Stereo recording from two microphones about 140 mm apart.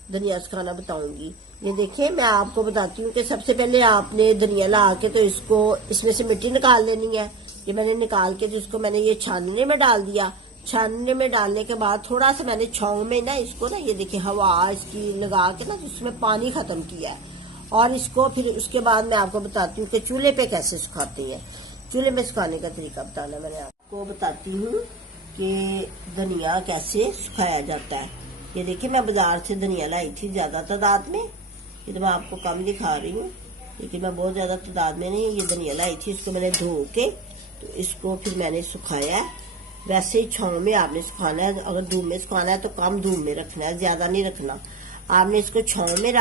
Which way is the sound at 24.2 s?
20° right (ahead or behind).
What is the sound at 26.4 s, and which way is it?
Speech, 35° right (ahead or behind).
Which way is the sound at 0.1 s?
35° right (ahead or behind).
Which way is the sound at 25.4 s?
25° right (ahead or behind).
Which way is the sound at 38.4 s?
55° right (ahead or behind).